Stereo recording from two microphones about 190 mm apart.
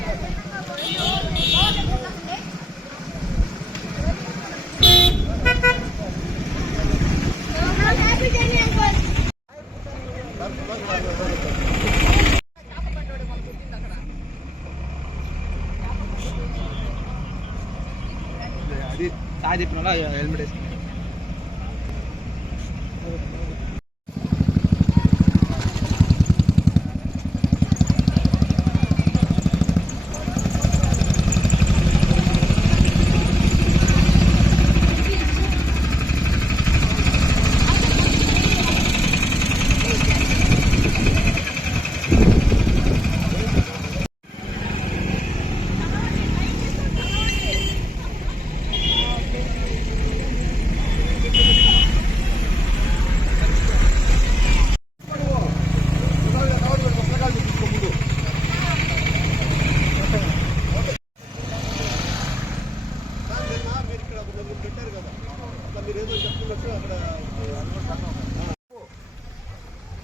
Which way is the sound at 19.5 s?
40° right (ahead or behind).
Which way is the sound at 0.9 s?
Centre (ahead or behind).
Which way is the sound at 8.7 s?
30° left (ahead or behind).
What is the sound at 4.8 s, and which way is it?
Vehicle, 5° left (ahead or behind).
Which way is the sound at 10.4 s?
15° right (ahead or behind).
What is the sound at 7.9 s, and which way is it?
Vehicle, 15° left (ahead or behind).